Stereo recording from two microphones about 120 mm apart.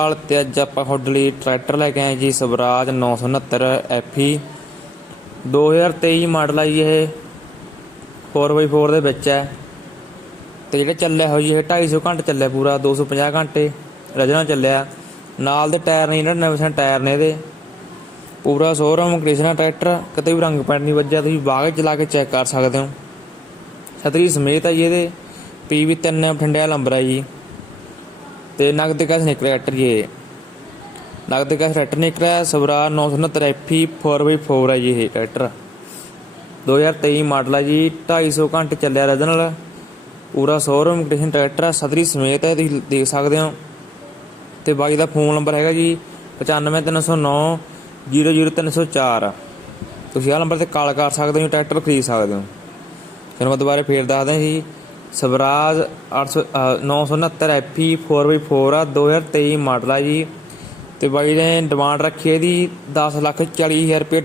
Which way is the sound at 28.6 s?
25° left (ahead or behind).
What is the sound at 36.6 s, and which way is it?
A man's voice, 25° left (ahead or behind).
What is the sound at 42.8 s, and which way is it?
Speech, 35° left (ahead or behind).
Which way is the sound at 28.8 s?
40° left (ahead or behind).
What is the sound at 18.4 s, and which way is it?
A man's voice, 35° left (ahead or behind).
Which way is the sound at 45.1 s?
25° left (ahead or behind).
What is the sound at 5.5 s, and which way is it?
A man's voice, 20° left (ahead or behind).